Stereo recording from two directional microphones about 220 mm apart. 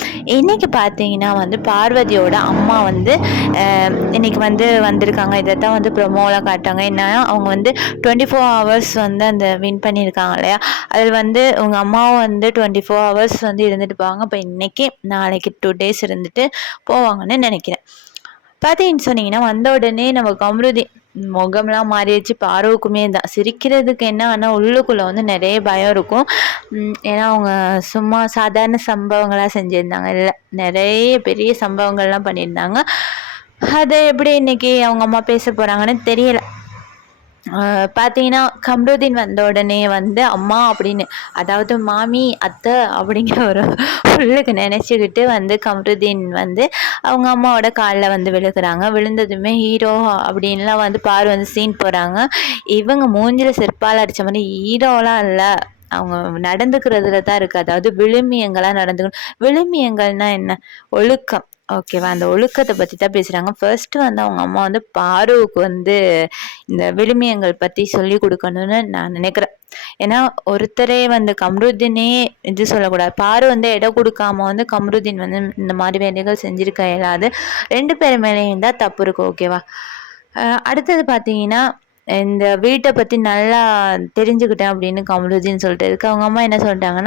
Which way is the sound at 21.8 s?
40° left (ahead or behind).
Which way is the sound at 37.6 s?
40° left (ahead or behind).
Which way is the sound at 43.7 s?
45° left (ahead or behind).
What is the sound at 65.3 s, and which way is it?
Speech, 45° left (ahead or behind).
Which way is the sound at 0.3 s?
50° left (ahead or behind).